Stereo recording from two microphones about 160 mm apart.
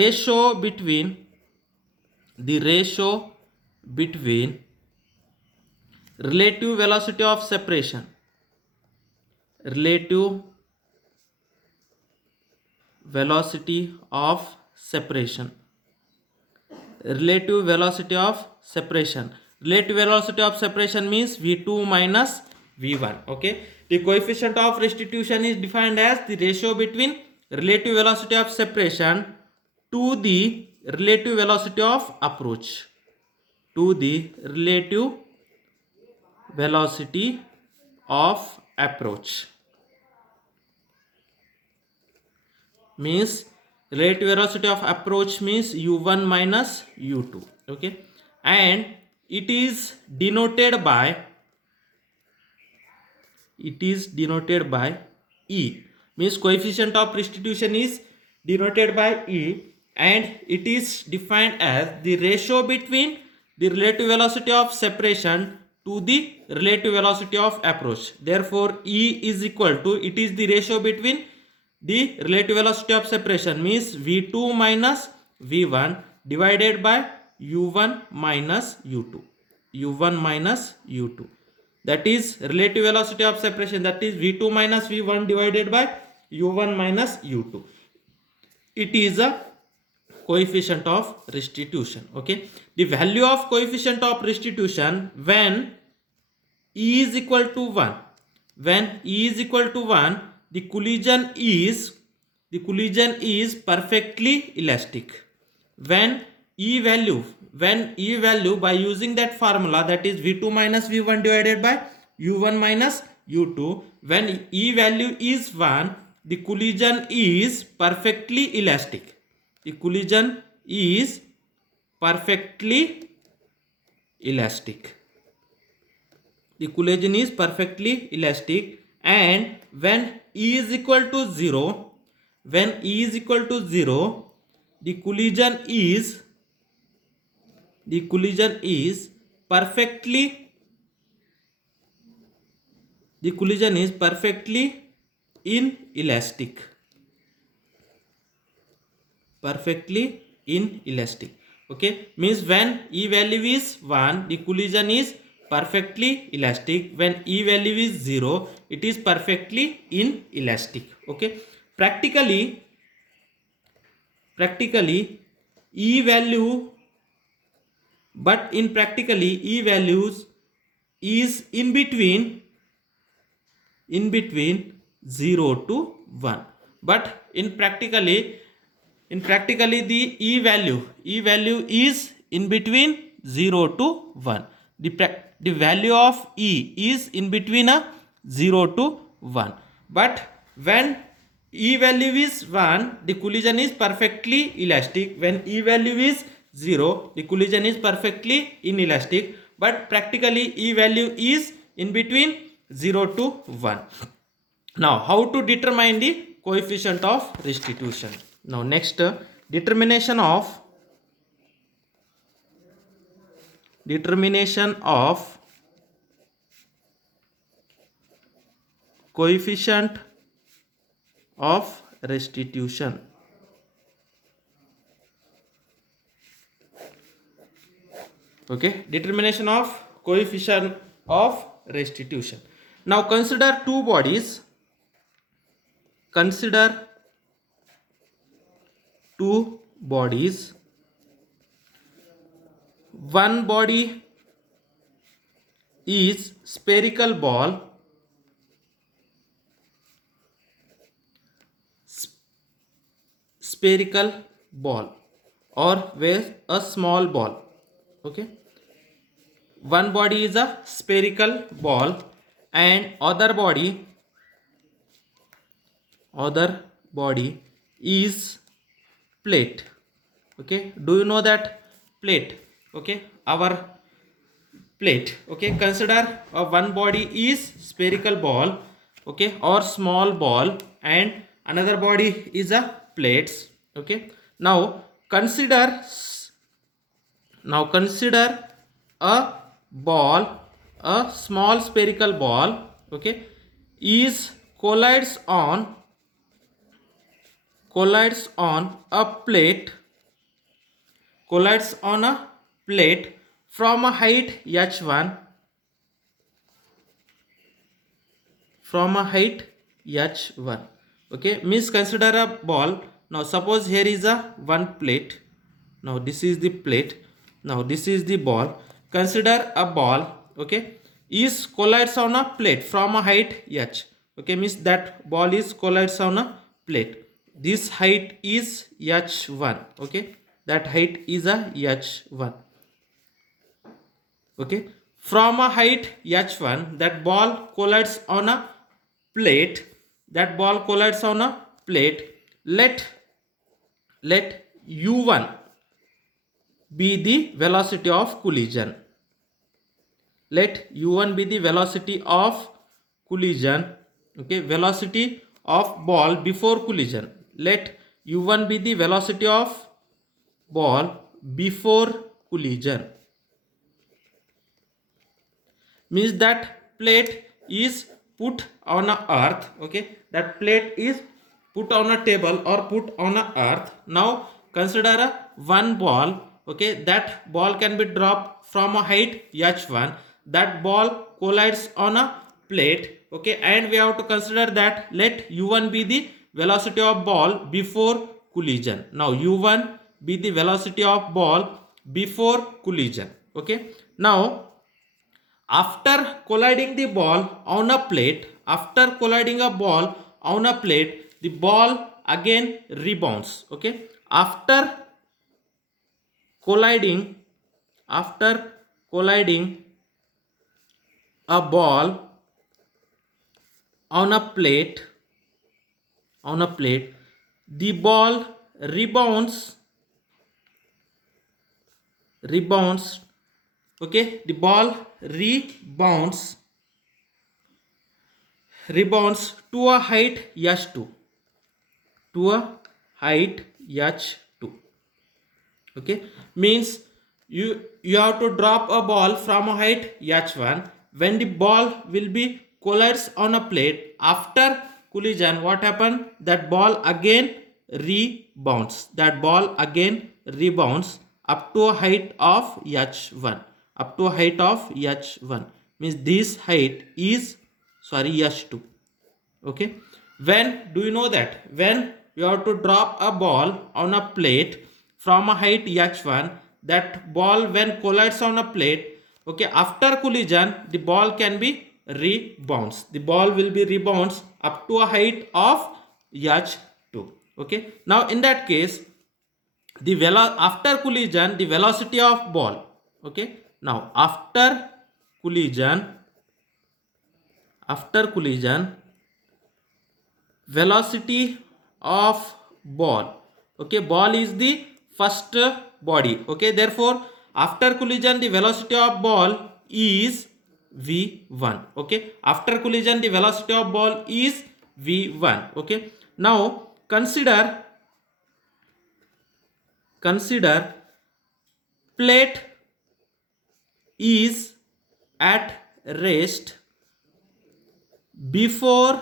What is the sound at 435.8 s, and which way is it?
A man's voice, 35° right (ahead or behind).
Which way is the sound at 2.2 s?
30° right (ahead or behind).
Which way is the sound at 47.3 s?
35° right (ahead or behind).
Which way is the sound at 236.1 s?
25° right (ahead or behind).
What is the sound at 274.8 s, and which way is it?
Speech, 50° right (ahead or behind).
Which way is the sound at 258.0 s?
30° right (ahead or behind).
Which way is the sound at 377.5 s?
45° right (ahead or behind).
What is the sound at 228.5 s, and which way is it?
Speech, 30° right (ahead or behind).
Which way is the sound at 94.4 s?
35° right (ahead or behind).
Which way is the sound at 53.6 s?
35° right (ahead or behind).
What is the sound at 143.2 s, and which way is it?
Speech, 40° right (ahead or behind).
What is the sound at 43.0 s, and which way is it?
Speech, 35° right (ahead or behind).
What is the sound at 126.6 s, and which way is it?
A man's voice, 40° right (ahead or behind).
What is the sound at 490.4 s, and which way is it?
Speech, 30° right (ahead or behind).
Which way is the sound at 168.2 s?
45° right (ahead or behind).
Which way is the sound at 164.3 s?
40° right (ahead or behind).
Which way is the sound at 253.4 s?
40° right (ahead or behind).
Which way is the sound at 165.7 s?
40° right (ahead or behind).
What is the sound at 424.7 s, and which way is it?
Speech, 55° right (ahead or behind).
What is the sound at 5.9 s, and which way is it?
Speech, 30° right (ahead or behind).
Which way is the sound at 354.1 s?
35° right (ahead or behind).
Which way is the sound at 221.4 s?
20° right (ahead or behind).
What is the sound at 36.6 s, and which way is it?
Speech, 30° right (ahead or behind).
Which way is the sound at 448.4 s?
40° right (ahead or behind).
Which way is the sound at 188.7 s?
40° right (ahead or behind).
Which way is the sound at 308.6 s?
25° right (ahead or behind).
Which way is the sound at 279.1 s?
40° right (ahead or behind).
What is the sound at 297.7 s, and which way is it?
Speech, 30° right (ahead or behind).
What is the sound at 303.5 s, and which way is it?
Speech, 30° right (ahead or behind).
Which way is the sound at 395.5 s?
35° right (ahead or behind).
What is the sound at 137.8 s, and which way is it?
A man's voice, 45° right (ahead or behind).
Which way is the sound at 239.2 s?
20° right (ahead or behind).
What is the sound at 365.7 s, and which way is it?
A man's voice, 30° right (ahead or behind).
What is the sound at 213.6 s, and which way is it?
Speech, 20° right (ahead or behind).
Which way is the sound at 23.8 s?
50° right (ahead or behind).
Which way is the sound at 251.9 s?
45° right (ahead or behind).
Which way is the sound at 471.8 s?
45° right (ahead or behind).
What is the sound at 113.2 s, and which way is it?
Speech, 50° right (ahead or behind).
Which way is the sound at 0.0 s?
30° right (ahead or behind).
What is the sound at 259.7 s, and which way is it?
Speech, 35° right (ahead or behind).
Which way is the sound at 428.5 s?
50° right (ahead or behind).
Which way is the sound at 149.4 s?
45° right (ahead or behind).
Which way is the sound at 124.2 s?
40° right (ahead or behind).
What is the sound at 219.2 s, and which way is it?
Speech, 20° right (ahead or behind).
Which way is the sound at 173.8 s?
45° right (ahead or behind).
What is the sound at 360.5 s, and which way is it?
Speech, 30° right (ahead or behind).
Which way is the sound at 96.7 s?
40° right (ahead or behind).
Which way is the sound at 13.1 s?
30° right (ahead or behind).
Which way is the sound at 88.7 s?
45° right (ahead or behind).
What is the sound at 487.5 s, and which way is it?
Speech, 35° right (ahead or behind).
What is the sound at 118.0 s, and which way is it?
A man's voice, 40° right (ahead or behind).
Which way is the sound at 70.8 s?
40° right (ahead or behind).